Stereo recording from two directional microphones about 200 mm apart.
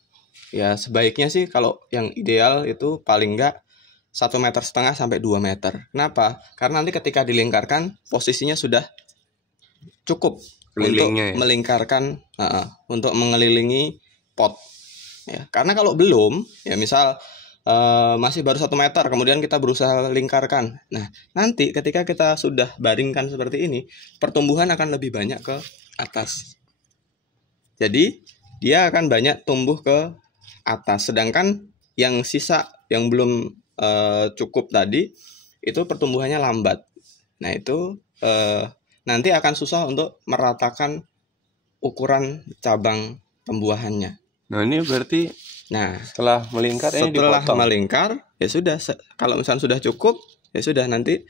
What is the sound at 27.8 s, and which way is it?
Speech, 55° left (ahead or behind).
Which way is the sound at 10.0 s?
55° left (ahead or behind).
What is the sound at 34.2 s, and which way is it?
Speech, 55° left (ahead or behind).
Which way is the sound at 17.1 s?
50° left (ahead or behind).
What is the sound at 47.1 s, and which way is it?
Speech, 55° left (ahead or behind).